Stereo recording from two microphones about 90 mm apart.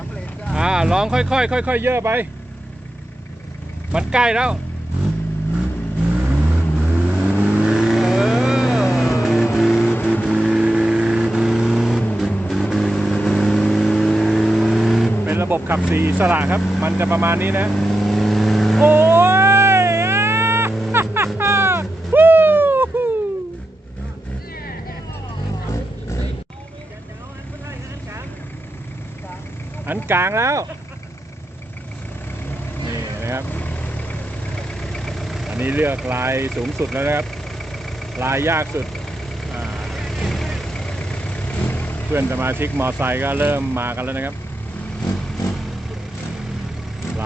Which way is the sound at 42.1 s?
25° right (ahead or behind).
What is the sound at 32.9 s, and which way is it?
Vehicle, 30° right (ahead or behind).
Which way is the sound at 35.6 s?
20° right (ahead or behind).